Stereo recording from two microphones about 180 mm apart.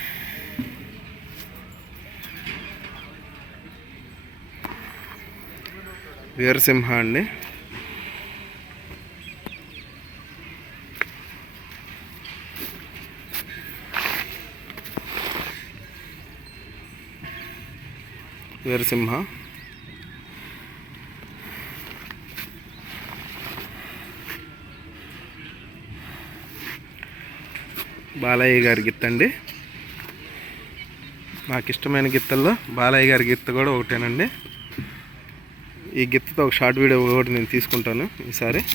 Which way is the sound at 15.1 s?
20° right (ahead or behind).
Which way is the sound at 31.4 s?
10° left (ahead or behind).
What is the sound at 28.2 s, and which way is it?
Speech, centre (ahead or behind).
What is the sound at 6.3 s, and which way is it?
Speech, 10° left (ahead or behind).